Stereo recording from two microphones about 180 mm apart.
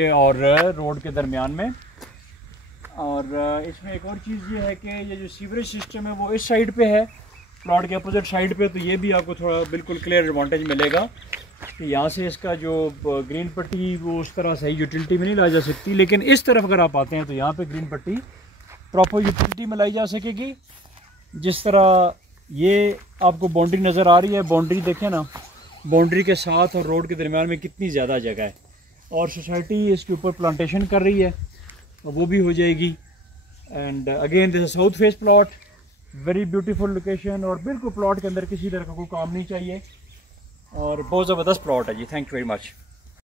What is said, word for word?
और रोड के दरमियान में। और इसमें एक और चीज़ ये है कि ये जो सीवरेज सिस्टम है वो इस साइड पे है, प्लॉट के अपोजिट साइड पे, तो ये भी आपको थोड़ा बिल्कुल क्लियर एडवांटेज मिलेगा कि यहाँ से इसका जो ग्रीन पट्टी वो उस तरह सही यूटिलिटी में नहीं लाई जा सकती, लेकिन इस तरफ अगर आप आते हैं तो यहाँ पे ग्रीन पट्टी प्रॉपर यूटिलिटी में लाई जा सकेगी। जिस तरह ये आपको बाउंड्री नज़र आ रही है, बाउंड्री देखें ना, बाउंड्री के साथ और रोड के दरमियान में कितनी ज़्यादा जगह है, और सोसाइटी इसके ऊपर प्लांटेशन कर रही है, वो भी हो जाएगी। And again this south face plot, very beautiful location, और बिल्कुल प्लॉट के अंदर किसी तरह का कोई काम नहीं चाहिए, और बहुत ज़बरदस्त प्लॉट है जी। Thank you very much.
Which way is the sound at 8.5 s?
70° left (ahead or behind).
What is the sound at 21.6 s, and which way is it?
Speech, 35° right (ahead or behind).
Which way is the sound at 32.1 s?
75° left (ahead or behind).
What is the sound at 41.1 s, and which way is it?
Speech, 25° right (ahead or behind).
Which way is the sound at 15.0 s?
90° left.